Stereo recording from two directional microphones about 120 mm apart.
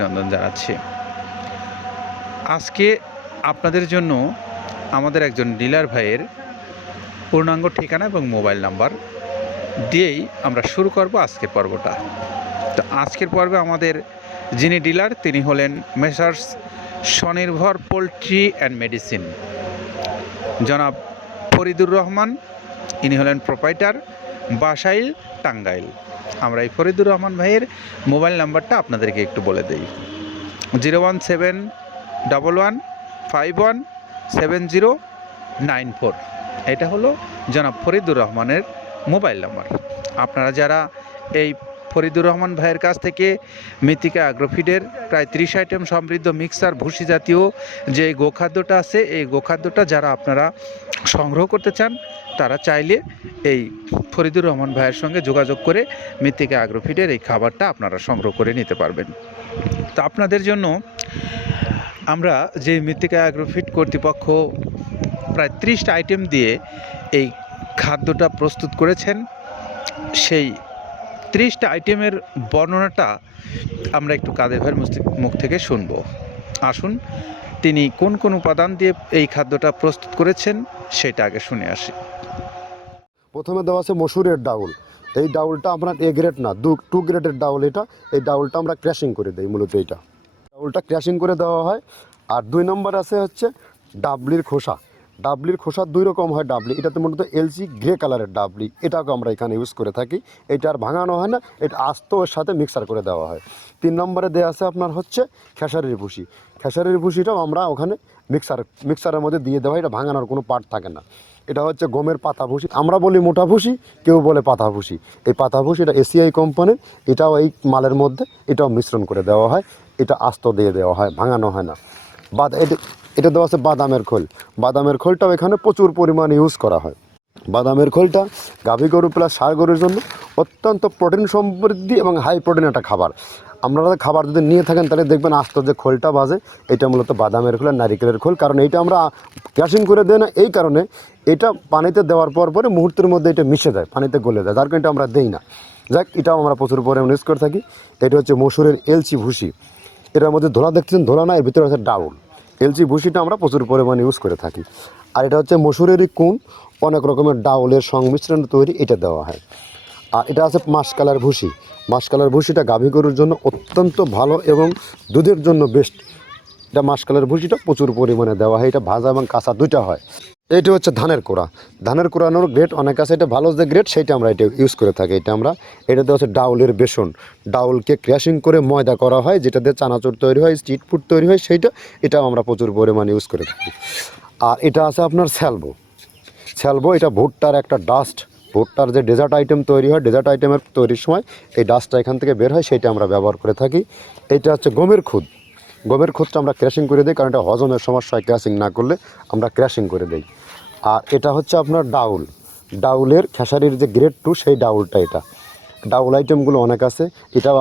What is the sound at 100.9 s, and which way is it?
Speech, 20° left (ahead or behind).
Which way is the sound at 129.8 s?
35° left (ahead or behind).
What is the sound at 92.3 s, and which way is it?
Speech, 10° left (ahead or behind).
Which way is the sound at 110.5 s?
10° left (ahead or behind).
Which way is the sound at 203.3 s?
20° left (ahead or behind).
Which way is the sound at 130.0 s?
25° left (ahead or behind).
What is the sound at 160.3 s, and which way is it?
Speech, 35° left (ahead or behind).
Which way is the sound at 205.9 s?
20° left (ahead or behind).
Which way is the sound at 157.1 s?
50° left (ahead or behind).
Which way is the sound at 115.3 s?
15° left (ahead or behind).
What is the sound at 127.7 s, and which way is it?
Speech, 30° left (ahead or behind).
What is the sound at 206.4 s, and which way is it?
Speech, 35° left (ahead or behind).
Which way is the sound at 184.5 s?
15° left (ahead or behind).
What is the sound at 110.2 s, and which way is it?
Speech, 5° right (ahead or behind).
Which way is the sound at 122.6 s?
35° left (ahead or behind).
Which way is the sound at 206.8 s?
15° left (ahead or behind).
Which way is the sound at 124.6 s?
10° left (ahead or behind).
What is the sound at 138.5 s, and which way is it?
Speech, 25° left (ahead or behind).